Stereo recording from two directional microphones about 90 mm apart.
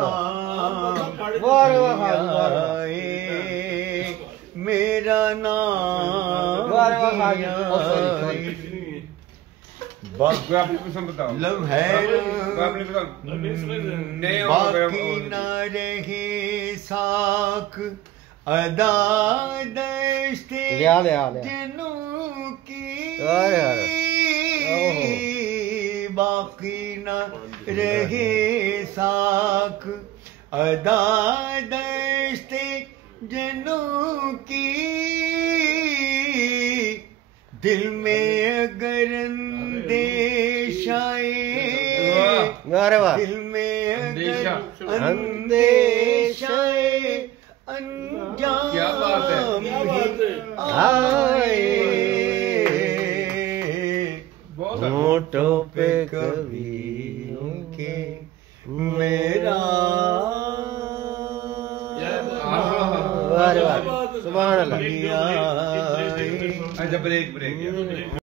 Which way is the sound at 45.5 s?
15° right (ahead or behind).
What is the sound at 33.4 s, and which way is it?
Female singing, 30° right (ahead or behind).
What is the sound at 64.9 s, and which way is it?
Music, 45° right (ahead or behind).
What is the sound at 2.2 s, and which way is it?
Carnatic music, 25° right (ahead or behind).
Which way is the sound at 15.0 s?
20° right (ahead or behind).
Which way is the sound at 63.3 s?
15° right (ahead or behind).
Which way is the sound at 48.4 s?
35° right (ahead or behind).